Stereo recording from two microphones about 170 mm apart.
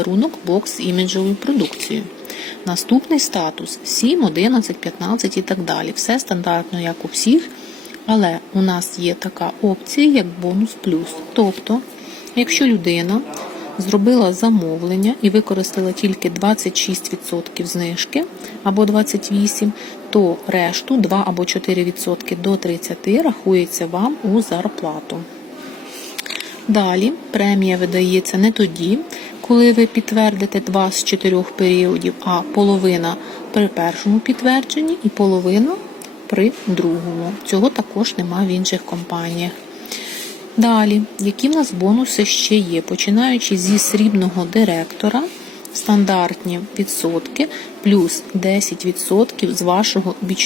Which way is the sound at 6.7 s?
Centre (ahead or behind).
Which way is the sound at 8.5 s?
Centre (ahead or behind).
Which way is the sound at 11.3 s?
Centre (ahead or behind).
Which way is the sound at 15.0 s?
Centre (ahead or behind).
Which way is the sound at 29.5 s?
Centre (ahead or behind).